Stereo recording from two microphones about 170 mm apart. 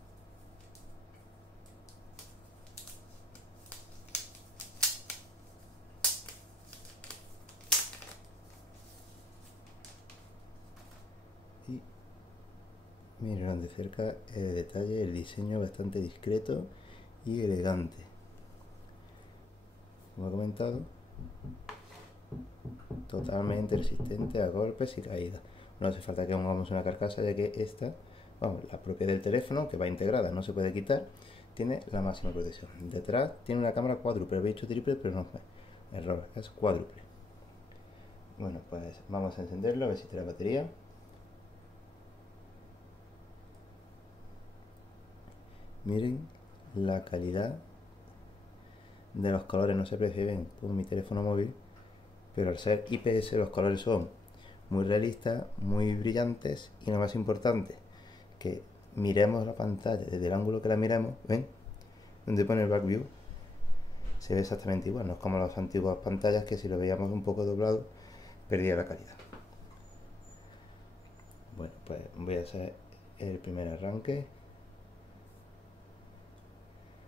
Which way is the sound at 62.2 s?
20° left (ahead or behind).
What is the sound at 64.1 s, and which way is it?
Speech, 20° left (ahead or behind).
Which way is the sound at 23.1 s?
30° left (ahead or behind).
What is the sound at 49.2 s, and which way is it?
Speech, 30° left (ahead or behind).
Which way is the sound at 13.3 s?
30° left (ahead or behind).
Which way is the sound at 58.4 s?
25° left (ahead or behind).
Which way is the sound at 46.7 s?
30° left (ahead or behind).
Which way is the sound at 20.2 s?
30° left (ahead or behind).